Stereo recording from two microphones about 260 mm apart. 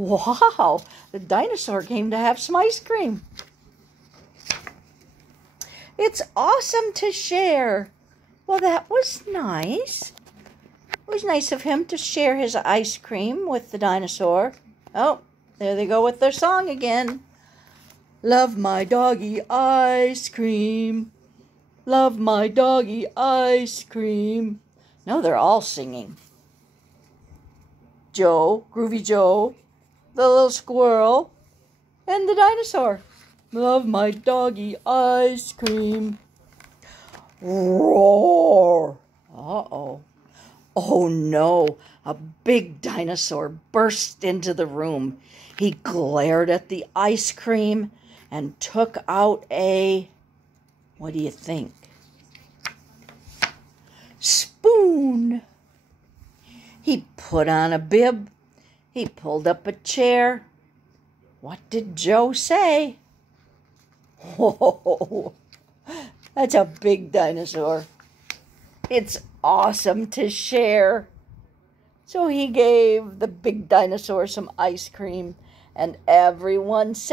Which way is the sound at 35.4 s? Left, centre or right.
Centre.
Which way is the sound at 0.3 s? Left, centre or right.
Centre.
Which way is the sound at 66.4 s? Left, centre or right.
Centre.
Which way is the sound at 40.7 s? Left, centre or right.
Centre.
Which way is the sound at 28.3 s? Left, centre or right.
Centre.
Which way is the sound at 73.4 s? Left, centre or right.
Right.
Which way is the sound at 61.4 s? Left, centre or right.
Centre.